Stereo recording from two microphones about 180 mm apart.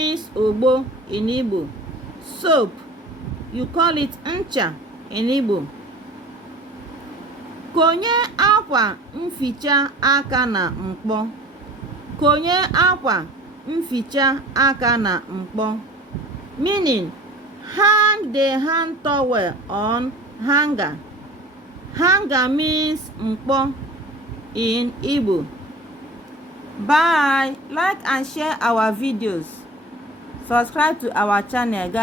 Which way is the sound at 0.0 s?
25° right (ahead or behind).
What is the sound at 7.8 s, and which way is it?
A woman's voice, 25° right (ahead or behind).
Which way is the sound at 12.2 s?
25° right (ahead or behind).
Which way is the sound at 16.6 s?
20° right (ahead or behind).